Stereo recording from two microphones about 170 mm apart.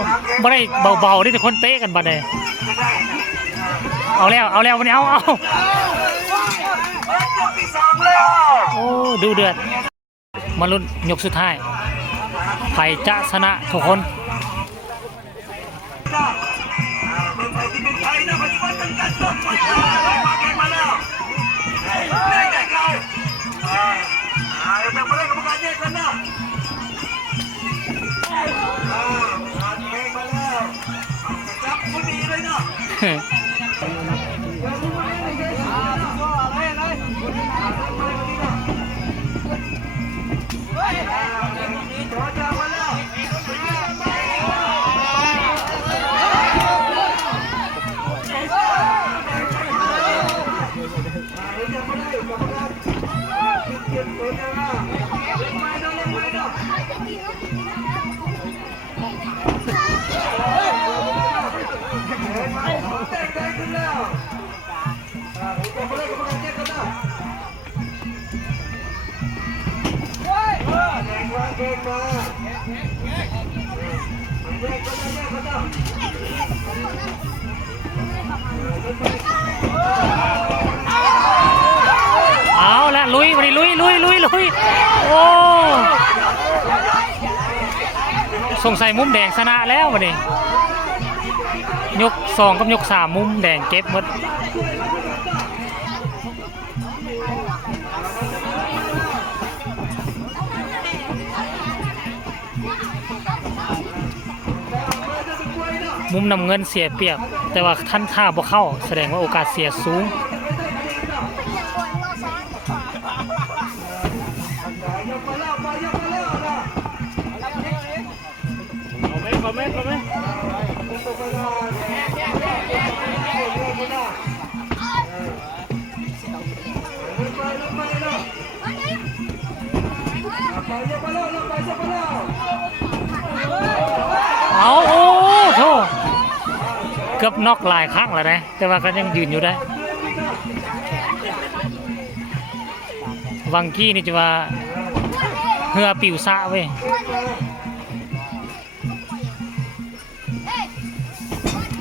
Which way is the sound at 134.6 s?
20° left (ahead or behind).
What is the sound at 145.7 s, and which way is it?
Speech, 20° left (ahead or behind).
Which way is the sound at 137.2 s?
20° left (ahead or behind).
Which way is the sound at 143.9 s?
20° left (ahead or behind).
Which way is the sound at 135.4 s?
20° left (ahead or behind).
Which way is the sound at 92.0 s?
15° left (ahead or behind).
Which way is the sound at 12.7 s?
15° left (ahead or behind).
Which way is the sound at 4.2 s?
15° left (ahead or behind).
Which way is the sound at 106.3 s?
15° left (ahead or behind).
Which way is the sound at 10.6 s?
15° left (ahead or behind).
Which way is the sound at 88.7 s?
10° left (ahead or behind).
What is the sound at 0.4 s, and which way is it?
Speech, 20° left (ahead or behind).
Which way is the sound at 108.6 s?
15° left (ahead or behind).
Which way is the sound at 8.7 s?
10° left (ahead or behind).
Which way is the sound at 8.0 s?
Centre (ahead or behind).